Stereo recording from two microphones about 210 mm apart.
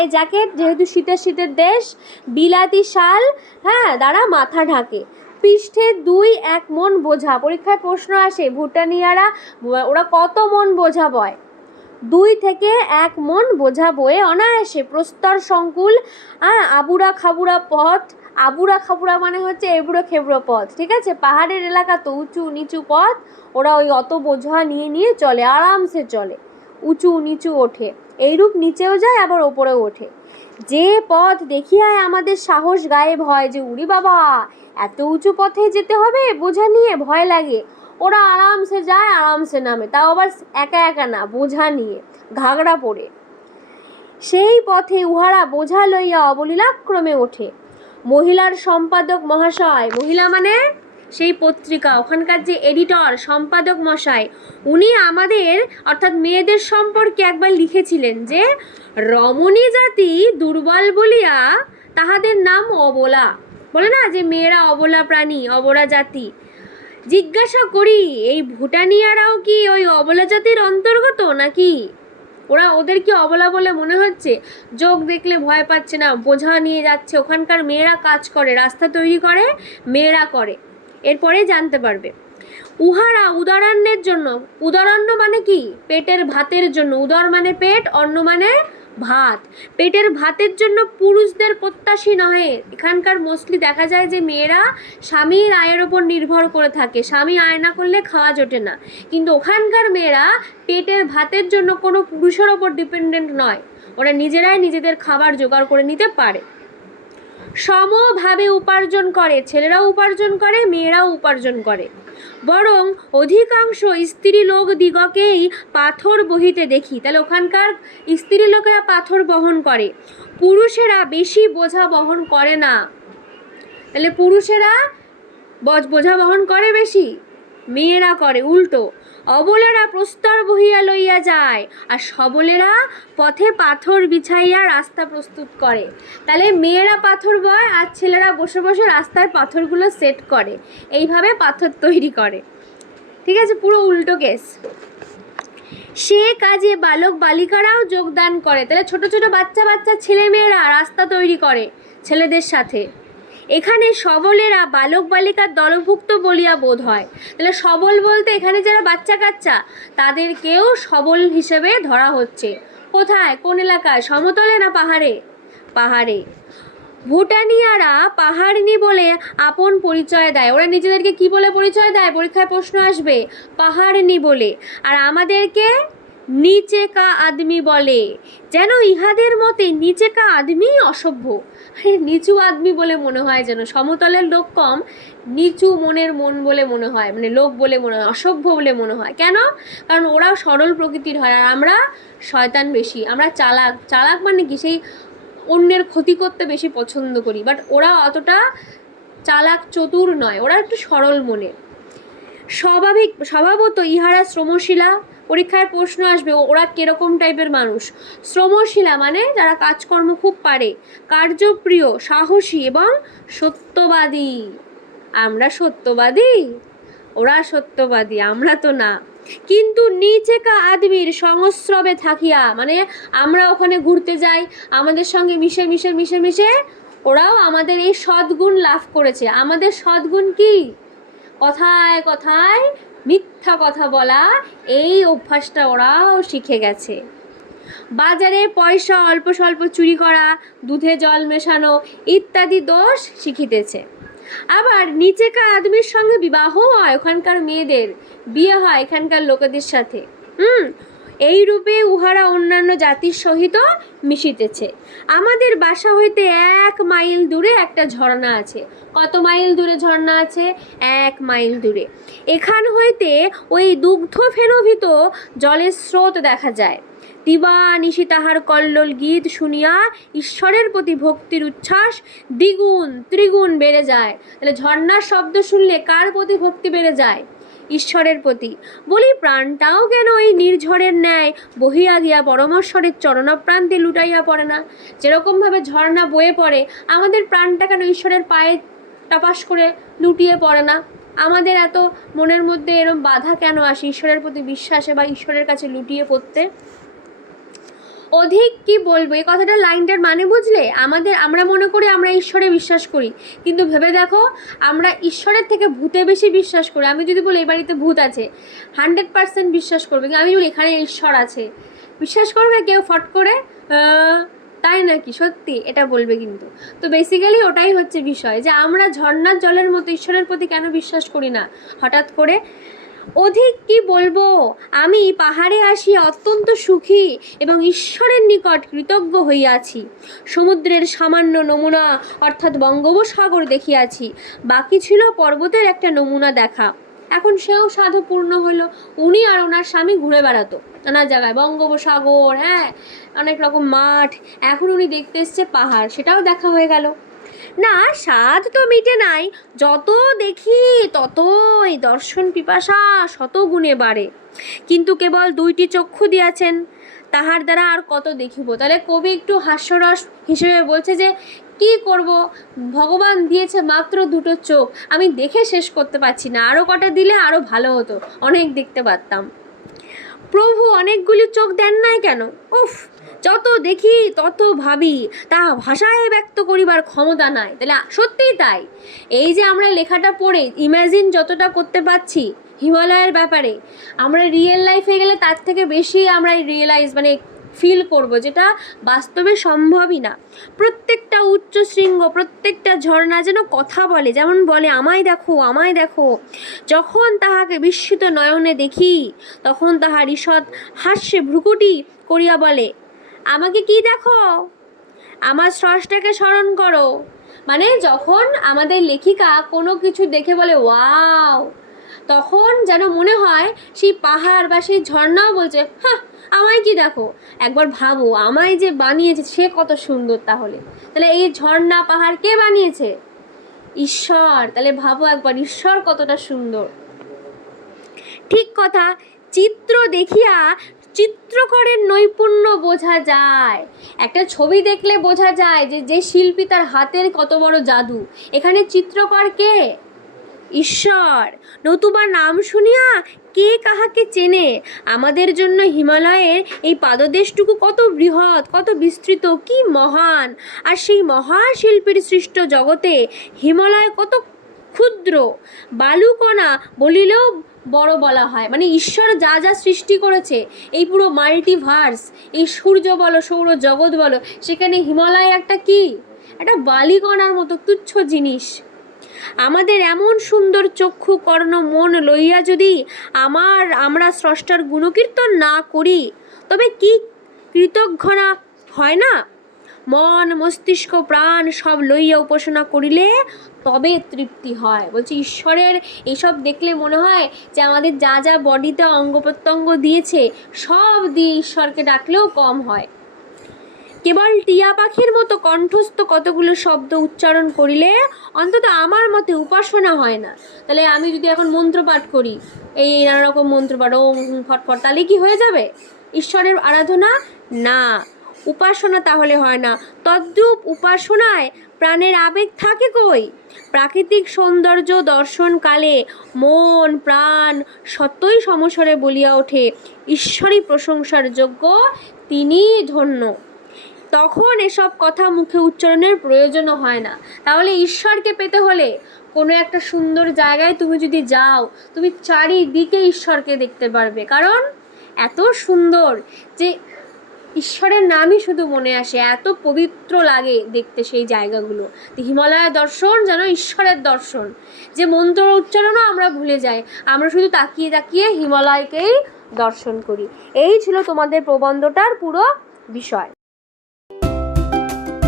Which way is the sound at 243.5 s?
50° left (ahead or behind).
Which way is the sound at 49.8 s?
55° left (ahead or behind).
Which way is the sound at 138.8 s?
60° left (ahead or behind).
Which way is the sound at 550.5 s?
10° right (ahead or behind).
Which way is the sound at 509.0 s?
60° left (ahead or behind).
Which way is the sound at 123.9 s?
60° left (ahead or behind).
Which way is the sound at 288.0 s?
65° left (ahead or behind).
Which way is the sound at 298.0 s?
55° left (ahead or behind).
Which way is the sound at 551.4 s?
Centre (ahead or behind).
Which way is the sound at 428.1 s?
55° left (ahead or behind).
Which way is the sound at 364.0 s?
55° left (ahead or behind).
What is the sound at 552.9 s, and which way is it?
A woman's voice, 5° left (ahead or behind).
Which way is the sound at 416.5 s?
55° left (ahead or behind).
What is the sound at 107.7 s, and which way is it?
A woman's voice, 55° left (ahead or behind).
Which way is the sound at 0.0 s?
25° left (ahead or behind).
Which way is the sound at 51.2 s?
55° left (ahead or behind).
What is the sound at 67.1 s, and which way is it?
A woman's voice, 55° left (ahead or behind).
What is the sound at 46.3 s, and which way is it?
A woman's voice, 15° left (ahead or behind).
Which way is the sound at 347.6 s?
45° left (ahead or behind).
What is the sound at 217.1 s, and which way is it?
A woman's voice, 55° left (ahead or behind).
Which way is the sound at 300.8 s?
55° left (ahead or behind).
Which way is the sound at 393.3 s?
55° left (ahead or behind).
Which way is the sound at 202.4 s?
50° left (ahead or behind).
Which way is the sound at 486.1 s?
55° left (ahead or behind).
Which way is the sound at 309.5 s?
55° left (ahead or behind).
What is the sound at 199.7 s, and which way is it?
A woman's voice, 55° left (ahead or behind).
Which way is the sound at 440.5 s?
60° left (ahead or behind).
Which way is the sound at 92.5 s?
60° left (ahead or behind).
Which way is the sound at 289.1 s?
55° left (ahead or behind).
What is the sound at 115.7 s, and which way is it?
A woman's voice, 55° left (ahead or behind).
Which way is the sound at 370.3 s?
50° left (ahead or behind).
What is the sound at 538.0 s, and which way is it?
A woman's voice, 55° left (ahead or behind).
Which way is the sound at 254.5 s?
50° left (ahead or behind).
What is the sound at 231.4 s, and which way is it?
A woman's voice, 50° left (ahead or behind).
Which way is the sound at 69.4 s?
55° left (ahead or behind).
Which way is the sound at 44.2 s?
15° left (ahead or behind).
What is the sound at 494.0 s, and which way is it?
A woman's voice, 60° left (ahead or behind).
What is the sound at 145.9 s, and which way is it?
A woman's voice, 55° left (ahead or behind).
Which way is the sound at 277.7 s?
55° left (ahead or behind).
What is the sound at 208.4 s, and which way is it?
A woman's voice, 55° left (ahead or behind).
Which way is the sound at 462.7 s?
55° left (ahead or behind).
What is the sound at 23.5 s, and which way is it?
A woman's voice, 15° left (ahead or behind).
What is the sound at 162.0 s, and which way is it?
A woman's voice, 60° left (ahead or behind).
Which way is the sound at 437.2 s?
55° left (ahead or behind).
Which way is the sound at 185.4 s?
60° left (ahead or behind).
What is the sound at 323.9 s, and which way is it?
A woman's voice, 50° left (ahead or behind).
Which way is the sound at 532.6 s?
55° left (ahead or behind).